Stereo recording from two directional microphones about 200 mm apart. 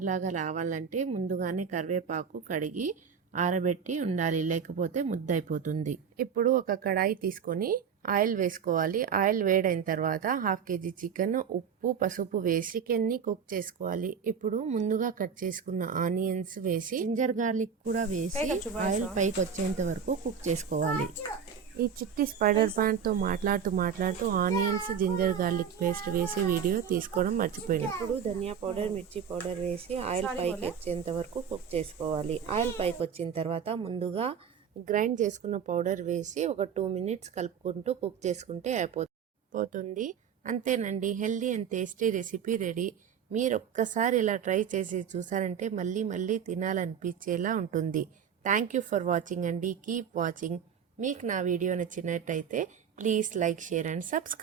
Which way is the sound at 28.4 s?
30° right (ahead or behind).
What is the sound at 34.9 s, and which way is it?
A woman's voice, 40° right (ahead or behind).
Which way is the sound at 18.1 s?
40° right (ahead or behind).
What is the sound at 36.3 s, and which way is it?
A woman's voice, 35° right (ahead or behind).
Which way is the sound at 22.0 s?
45° right (ahead or behind).